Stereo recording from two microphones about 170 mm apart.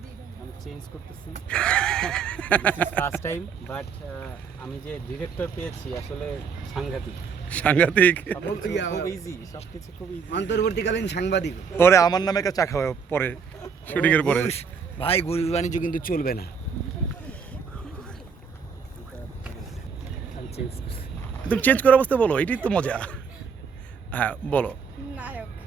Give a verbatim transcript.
আমি চেঞ্জ করতেছি, first time, but আমি যে ডিরেক্টর পেয়েছি আসলে সাংঘাতিক সাংঘাতিক খুব ইজি, সবকিছু খুব ইজি। অন্তর্বর্তীকালীন সাংবাদিক ওরে আমার নামে একটা চা খাওয়া পরে শুটিং এর পরে ভাই, গরিব বাণিজ্য কিন্তু চলবে না। তুমি চেঞ্জ করার অবস্থা বলো, এটাই তো মজা। হ্যাঁ বলো। নায়ক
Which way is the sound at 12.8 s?
15° left (ahead or behind).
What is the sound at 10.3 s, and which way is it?
Speech, 90° left.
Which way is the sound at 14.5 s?
35° left (ahead or behind).